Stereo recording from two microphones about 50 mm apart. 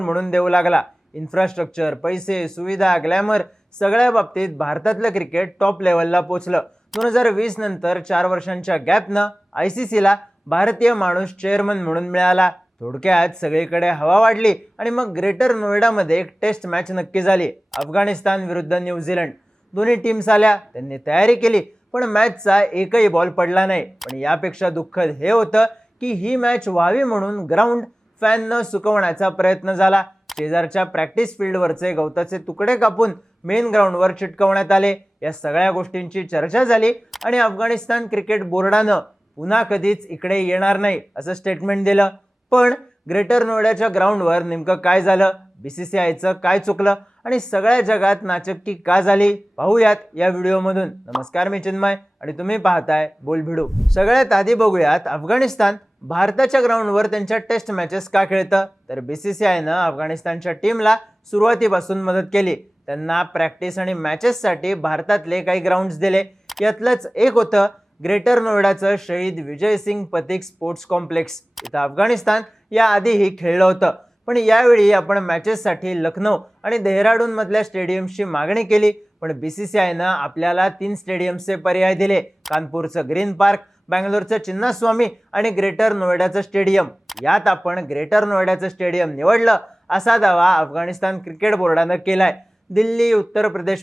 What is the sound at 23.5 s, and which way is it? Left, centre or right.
Speech, centre.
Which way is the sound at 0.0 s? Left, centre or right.
Centre.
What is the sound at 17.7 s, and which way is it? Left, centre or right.
Speech, centre.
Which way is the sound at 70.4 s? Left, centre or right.
Centre.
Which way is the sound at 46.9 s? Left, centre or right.
Centre.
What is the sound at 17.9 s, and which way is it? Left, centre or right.
Speech, centre.